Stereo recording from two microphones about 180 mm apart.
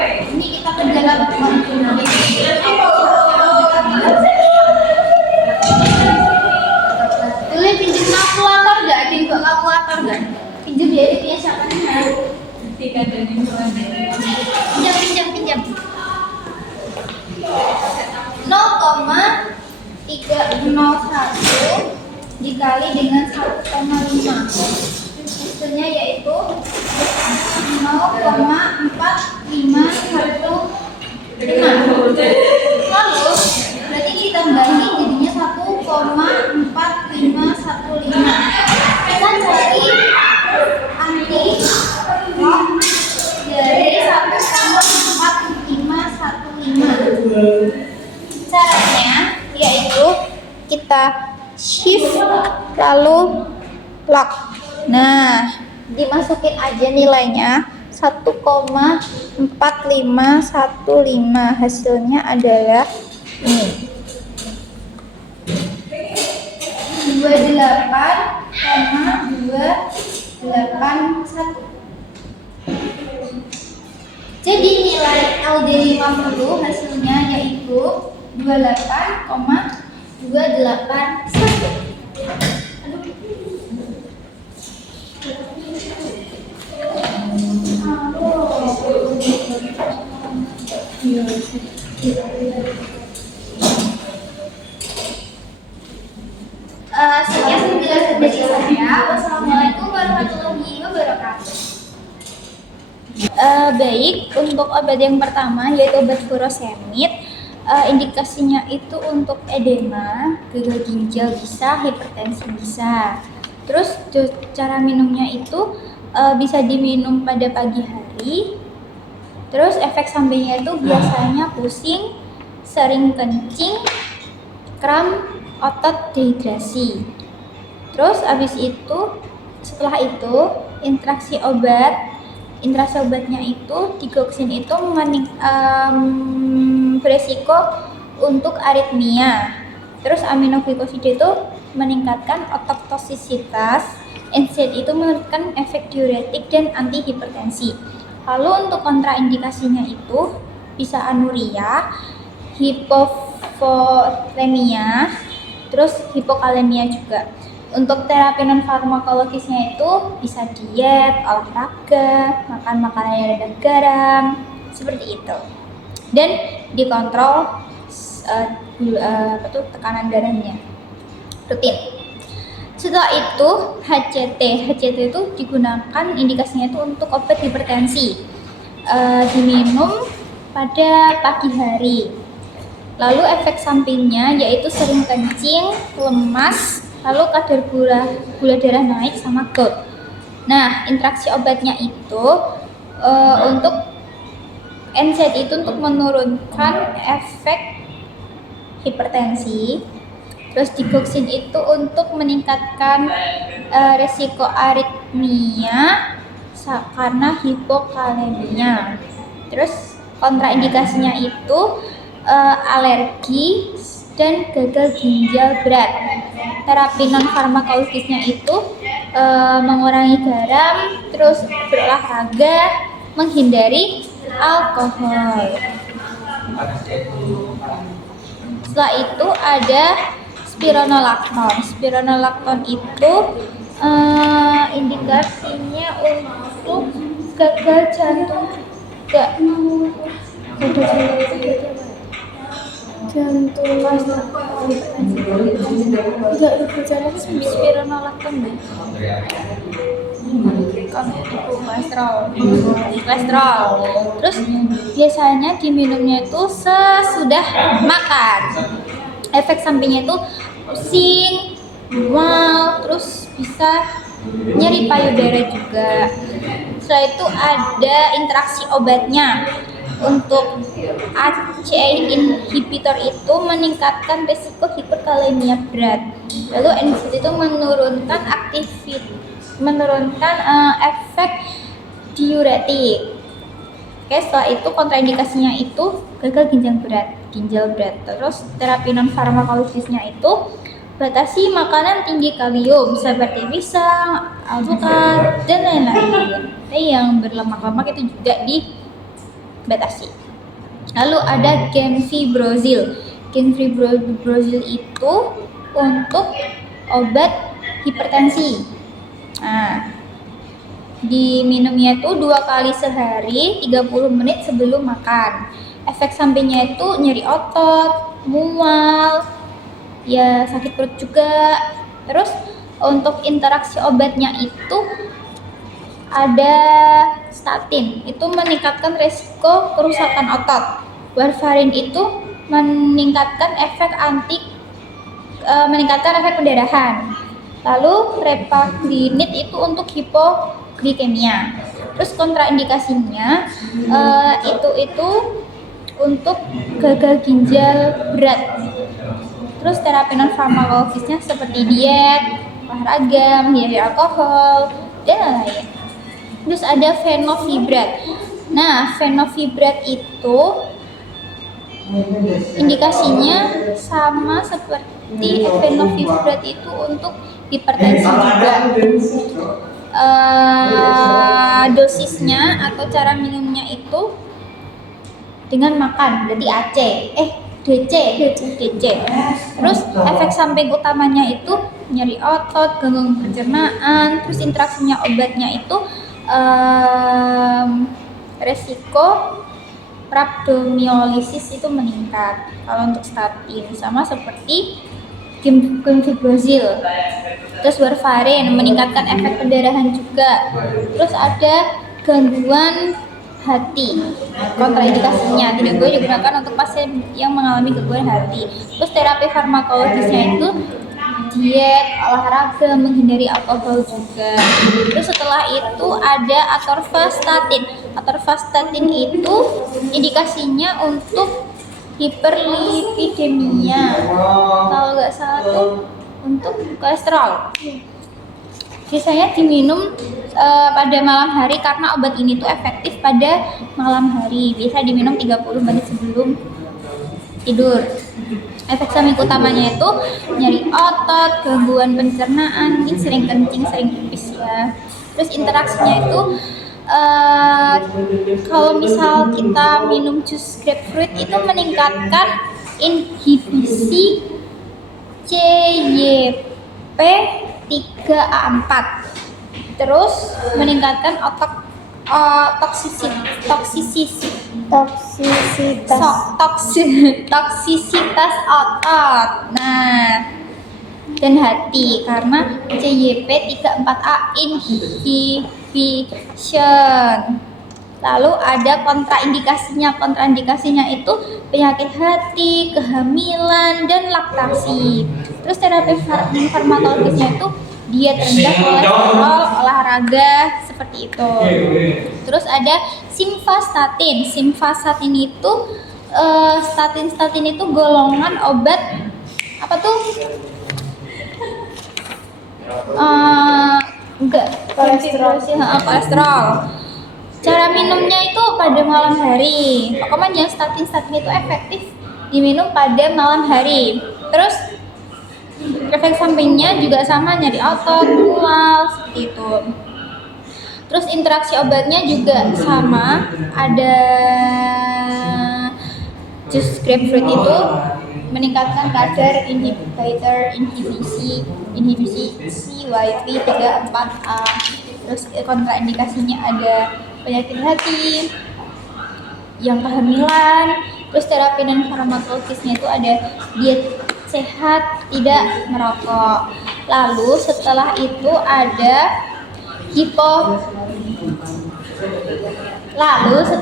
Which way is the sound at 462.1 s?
15° right (ahead or behind).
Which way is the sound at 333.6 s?
25° right (ahead or behind).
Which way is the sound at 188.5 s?
20° right (ahead or behind).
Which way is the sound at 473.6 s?
15° right (ahead or behind).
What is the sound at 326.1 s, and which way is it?
A woman's voice, 20° right (ahead or behind).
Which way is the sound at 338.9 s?
30° left (ahead or behind).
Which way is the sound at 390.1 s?
20° right (ahead or behind).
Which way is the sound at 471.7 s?
5° left (ahead or behind).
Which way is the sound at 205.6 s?
20° right (ahead or behind).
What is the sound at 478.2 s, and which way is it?
A woman's voice, 20° right (ahead or behind).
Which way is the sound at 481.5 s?
20° right (ahead or behind).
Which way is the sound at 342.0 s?
25° right (ahead or behind).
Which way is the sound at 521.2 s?
25° right (ahead or behind).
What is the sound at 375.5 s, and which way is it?
A woman's voice, 20° right (ahead or behind).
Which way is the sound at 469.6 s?
20° right (ahead or behind).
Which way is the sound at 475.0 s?
5° left (ahead or behind).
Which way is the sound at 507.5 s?
20° right (ahead or behind).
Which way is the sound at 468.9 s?
15° right (ahead or behind).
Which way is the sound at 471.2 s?
20° right (ahead or behind).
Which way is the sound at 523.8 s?
20° right (ahead or behind).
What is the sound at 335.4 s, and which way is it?
A woman's voice, 20° right (ahead or behind).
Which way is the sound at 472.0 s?
15° right (ahead or behind).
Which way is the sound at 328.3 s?
20° right (ahead or behind).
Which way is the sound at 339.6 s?
5° left (ahead or behind).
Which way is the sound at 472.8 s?
5° left (ahead or behind).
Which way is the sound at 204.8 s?
5° left (ahead or behind).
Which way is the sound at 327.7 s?
5° left (ahead or behind).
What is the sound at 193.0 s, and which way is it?
A woman's voice, 15° right (ahead or behind).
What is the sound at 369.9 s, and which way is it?
Music, 20° right (ahead or behind).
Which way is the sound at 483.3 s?
20° right (ahead or behind).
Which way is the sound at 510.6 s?
20° right (ahead or behind).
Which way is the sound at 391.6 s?
15° right (ahead or behind).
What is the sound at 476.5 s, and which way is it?
A woman's voice, 20° right (ahead or behind).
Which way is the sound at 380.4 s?
25° right (ahead or behind).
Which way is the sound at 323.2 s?
20° right (ahead or behind).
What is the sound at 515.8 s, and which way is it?
A woman's voice, 25° right (ahead or behind).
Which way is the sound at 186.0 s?
20° right (ahead or behind).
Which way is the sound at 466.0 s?
20° right (ahead or behind).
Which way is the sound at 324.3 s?
5° left (ahead or behind).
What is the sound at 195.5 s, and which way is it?
A woman's voice, 15° right (ahead or behind).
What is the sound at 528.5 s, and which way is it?
A woman's voice, 20° right (ahead or behind).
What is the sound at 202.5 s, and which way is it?
A woman's voice, 15° right (ahead or behind).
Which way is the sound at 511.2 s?
10° right (ahead or behind).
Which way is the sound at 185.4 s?
5° left (ahead or behind).